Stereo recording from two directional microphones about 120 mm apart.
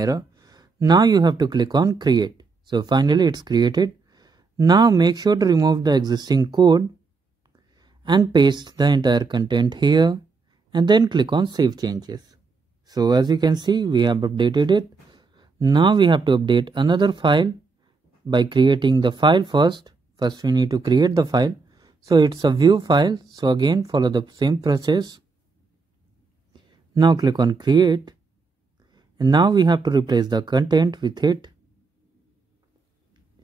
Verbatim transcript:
error. Now you have to click on create. So finally it's created. Now make sure to remove the existing code and paste the entire content here and then click on save changes. So as you can see, we have updated it. Now we have to update another file by creating the file first. First we need to create the file. So it's a view file. So again follow the same process. Now click on create. And now we have to replace the content with it.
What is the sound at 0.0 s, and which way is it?
Speech, 30° right (ahead or behind).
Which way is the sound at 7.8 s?
40° right (ahead or behind).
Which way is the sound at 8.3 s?
40° right (ahead or behind).